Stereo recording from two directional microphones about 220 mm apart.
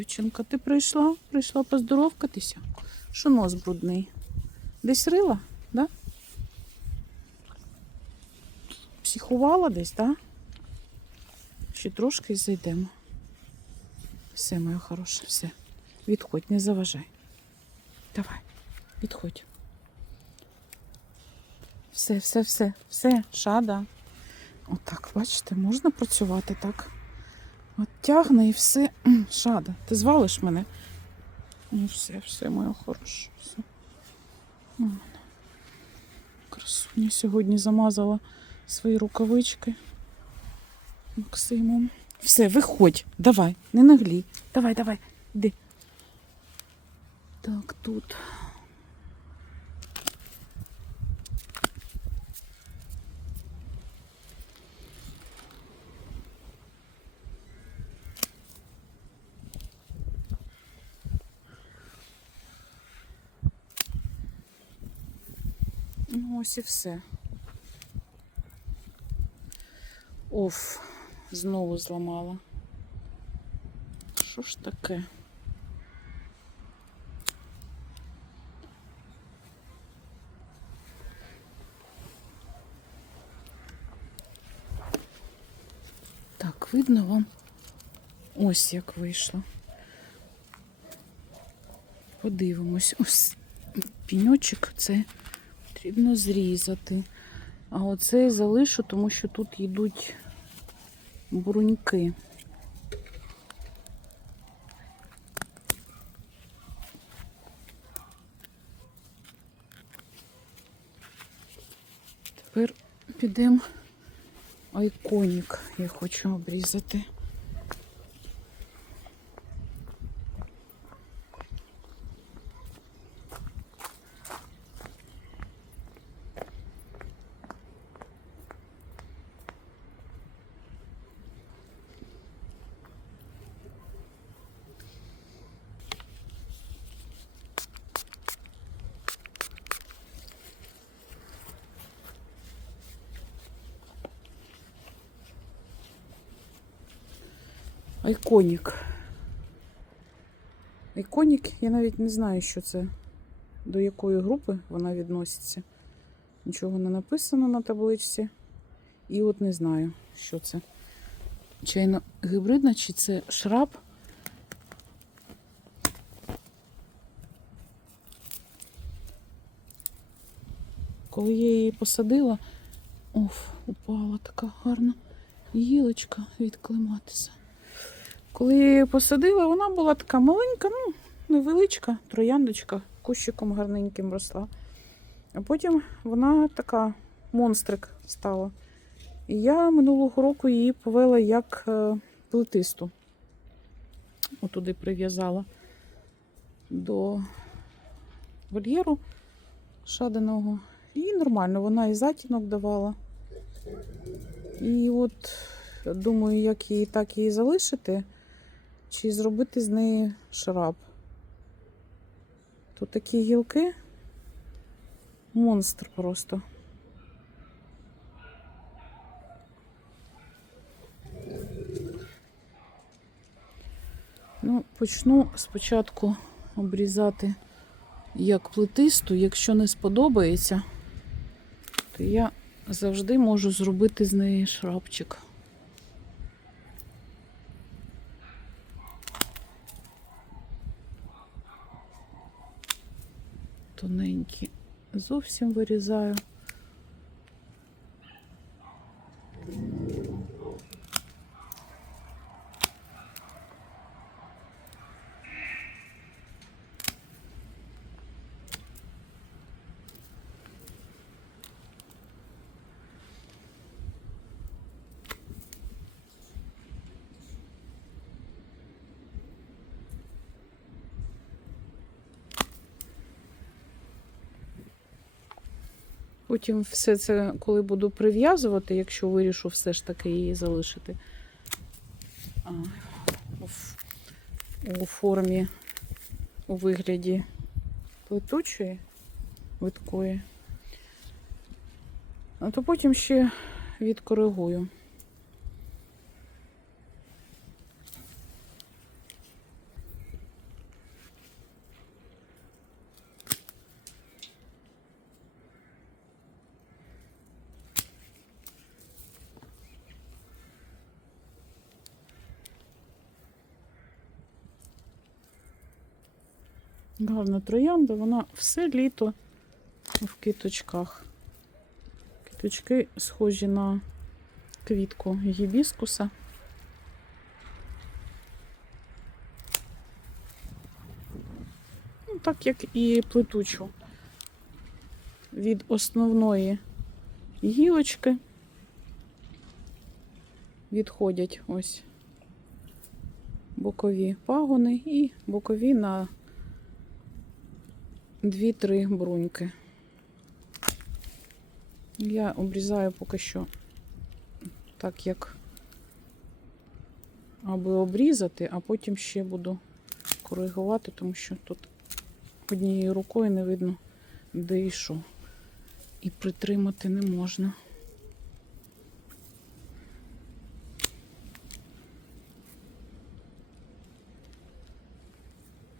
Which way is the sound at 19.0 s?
25° left (ahead or behind).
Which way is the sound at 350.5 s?
10° left (ahead or behind).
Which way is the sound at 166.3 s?
5° right (ahead or behind).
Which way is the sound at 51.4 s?
10° left (ahead or behind).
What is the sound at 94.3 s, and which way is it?
Speech, 40° left (ahead or behind).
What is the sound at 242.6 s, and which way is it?
Camera, centre (ahead or behind).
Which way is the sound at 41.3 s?
15° right (ahead or behind).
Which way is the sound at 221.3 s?
50° left (ahead or behind).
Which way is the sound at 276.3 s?
5° left (ahead or behind).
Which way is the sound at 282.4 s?
Centre (ahead or behind).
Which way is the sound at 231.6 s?
Centre (ahead or behind).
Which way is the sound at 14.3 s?
15° right (ahead or behind).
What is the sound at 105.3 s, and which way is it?
Patter, 10° left (ahead or behind).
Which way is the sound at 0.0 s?
Centre (ahead or behind).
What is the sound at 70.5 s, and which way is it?
Speech, 15° left (ahead or behind).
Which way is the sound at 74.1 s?
20° left (ahead or behind).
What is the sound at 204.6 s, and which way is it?
Speech, 15° left (ahead or behind).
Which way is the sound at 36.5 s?
20° right (ahead or behind).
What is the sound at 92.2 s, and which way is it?
Speech, 40° left (ahead or behind).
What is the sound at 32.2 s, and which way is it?
Speech, 20° right (ahead or behind).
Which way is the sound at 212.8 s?
15° left (ahead or behind).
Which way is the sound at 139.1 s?
5° left (ahead or behind).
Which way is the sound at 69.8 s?
20° left (ahead or behind).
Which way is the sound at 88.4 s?
35° left (ahead or behind).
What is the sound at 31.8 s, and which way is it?
Speech, 35° right (ahead or behind).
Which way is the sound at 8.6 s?
20° right (ahead or behind).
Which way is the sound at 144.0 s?
30° left (ahead or behind).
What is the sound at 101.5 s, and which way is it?
Speech, 10° left (ahead or behind).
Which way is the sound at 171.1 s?
25° left (ahead or behind).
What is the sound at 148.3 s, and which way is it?
Speech, 10° left (ahead or behind).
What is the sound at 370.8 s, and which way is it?
Scissors, 5° left (ahead or behind).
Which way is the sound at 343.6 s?
10° right (ahead or behind).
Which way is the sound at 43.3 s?
25° right (ahead or behind).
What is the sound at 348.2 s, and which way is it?
Speech, centre (ahead or behind).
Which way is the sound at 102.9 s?
50° left (ahead or behind).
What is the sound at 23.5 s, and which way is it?
Speech, 5° right (ahead or behind).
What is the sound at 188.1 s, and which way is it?
Speech, 10° left (ahead or behind).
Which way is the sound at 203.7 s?
50° left (ahead or behind).